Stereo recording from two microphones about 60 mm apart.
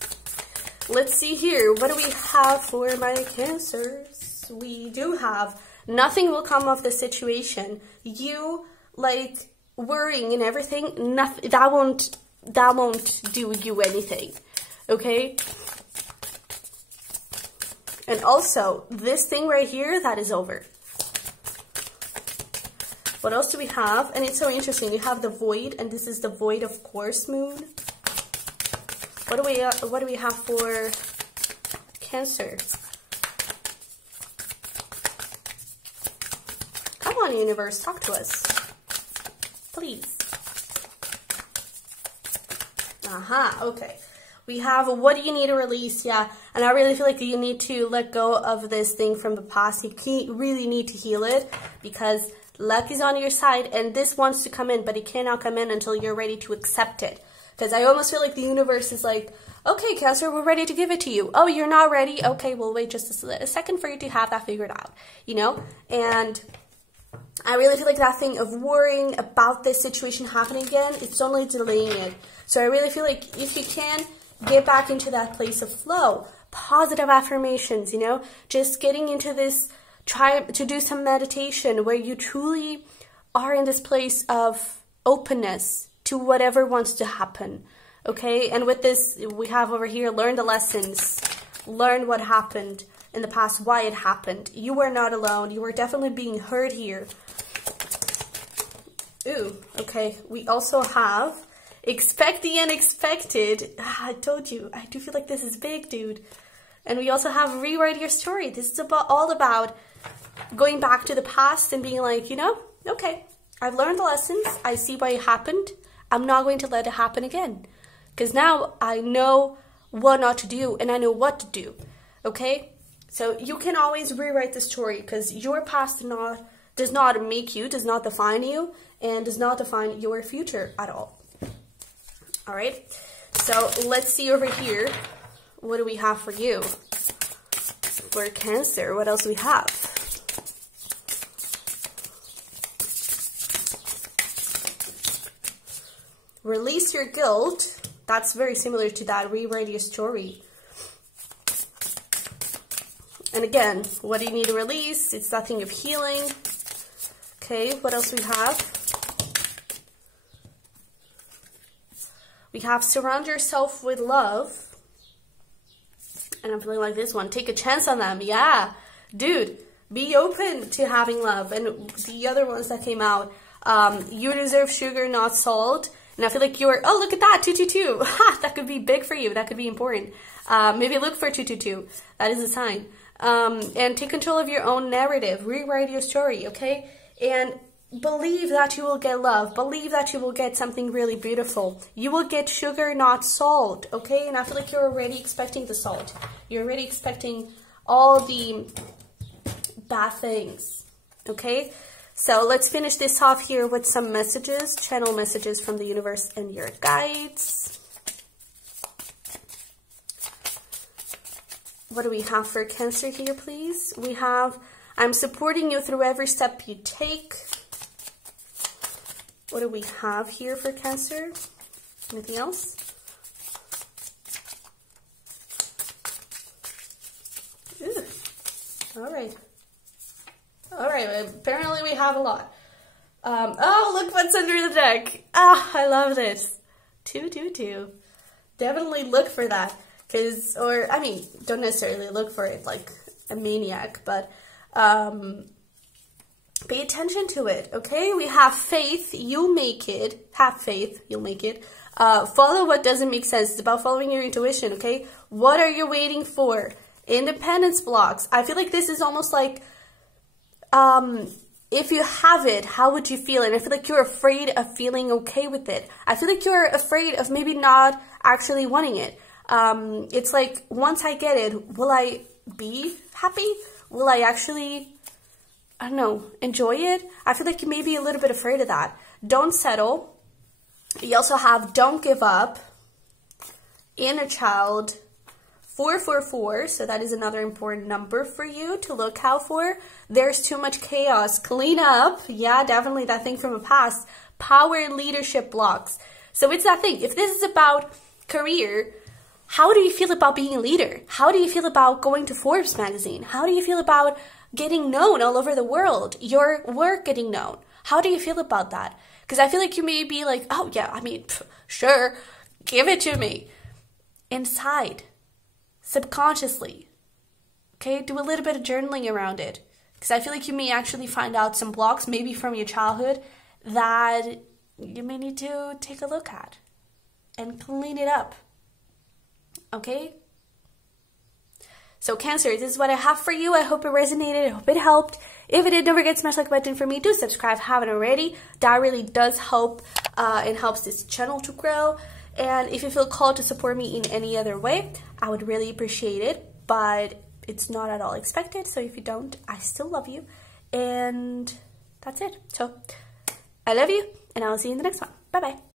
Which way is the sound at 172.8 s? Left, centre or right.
Left.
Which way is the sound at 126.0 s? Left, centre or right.
Left.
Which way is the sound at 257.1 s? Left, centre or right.
Left.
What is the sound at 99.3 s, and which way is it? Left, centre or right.
Speech, left.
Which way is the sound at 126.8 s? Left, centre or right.
Left.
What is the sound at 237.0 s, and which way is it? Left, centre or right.
Whispering, left.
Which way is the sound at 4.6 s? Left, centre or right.
Left.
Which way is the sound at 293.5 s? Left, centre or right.
Left.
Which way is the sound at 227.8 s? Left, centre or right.
Left.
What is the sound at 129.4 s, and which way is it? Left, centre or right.
Speech, left.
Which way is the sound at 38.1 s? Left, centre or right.
Centre.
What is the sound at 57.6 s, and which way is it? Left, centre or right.
A woman's voice, left.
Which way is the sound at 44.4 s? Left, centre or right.
Left.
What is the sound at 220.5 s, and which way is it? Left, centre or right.
Speech, left.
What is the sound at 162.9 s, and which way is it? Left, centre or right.
A woman's voice, centre.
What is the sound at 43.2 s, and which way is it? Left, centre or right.
A woman's voice, left.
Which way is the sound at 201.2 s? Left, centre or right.
Left.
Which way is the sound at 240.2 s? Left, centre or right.
Left.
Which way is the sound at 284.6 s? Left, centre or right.
Left.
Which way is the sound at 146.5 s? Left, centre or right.
Left.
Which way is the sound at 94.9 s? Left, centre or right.
Left.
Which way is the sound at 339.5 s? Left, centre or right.
Centre.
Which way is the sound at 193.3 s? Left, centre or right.
Left.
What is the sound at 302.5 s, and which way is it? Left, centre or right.
A woman's voice, centre.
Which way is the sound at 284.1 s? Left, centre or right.
Left.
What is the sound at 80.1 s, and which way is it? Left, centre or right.
A woman's voice, centre.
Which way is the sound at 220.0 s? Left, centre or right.
Left.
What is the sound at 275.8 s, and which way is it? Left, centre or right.
A woman's voice, centre.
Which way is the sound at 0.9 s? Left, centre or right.
Left.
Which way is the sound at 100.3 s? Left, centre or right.
Left.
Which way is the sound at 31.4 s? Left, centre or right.
Centre.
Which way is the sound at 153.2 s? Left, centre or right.
Left.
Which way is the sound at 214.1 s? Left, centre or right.
Left.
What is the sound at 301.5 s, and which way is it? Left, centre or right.
A woman's voice, left.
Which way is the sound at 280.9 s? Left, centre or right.
Left.